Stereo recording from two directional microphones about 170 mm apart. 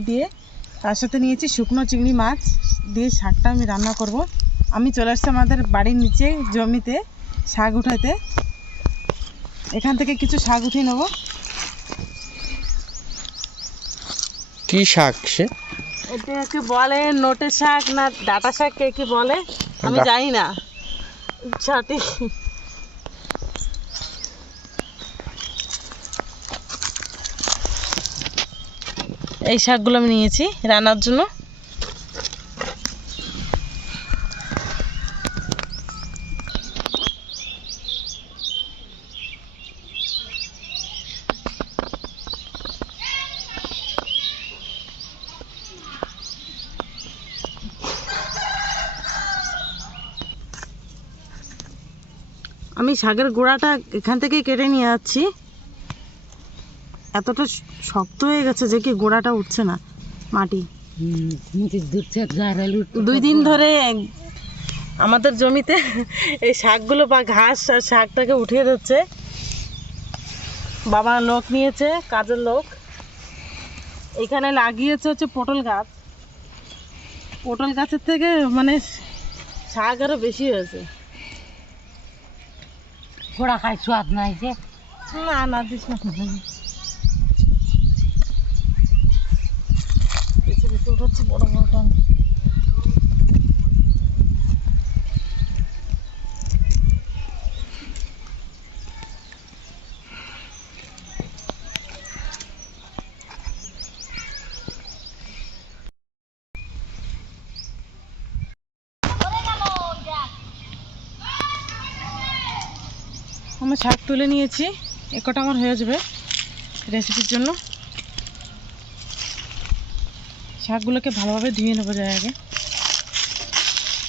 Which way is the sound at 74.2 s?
Centre (ahead or behind).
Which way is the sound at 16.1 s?
20° left (ahead or behind).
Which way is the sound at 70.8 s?
Centre (ahead or behind).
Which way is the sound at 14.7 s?
5° right (ahead or behind).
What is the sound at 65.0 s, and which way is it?
Speech, 45° right (ahead or behind).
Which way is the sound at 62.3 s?
25° left (ahead or behind).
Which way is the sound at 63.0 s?
25° right (ahead or behind).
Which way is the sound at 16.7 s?
10° left (ahead or behind).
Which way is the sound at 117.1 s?
20° right (ahead or behind).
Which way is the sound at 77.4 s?
Centre (ahead or behind).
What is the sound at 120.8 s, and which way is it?
Speech, 20° right (ahead or behind).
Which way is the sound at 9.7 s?
30° left (ahead or behind).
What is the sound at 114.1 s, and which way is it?
Speech, 20° right (ahead or behind).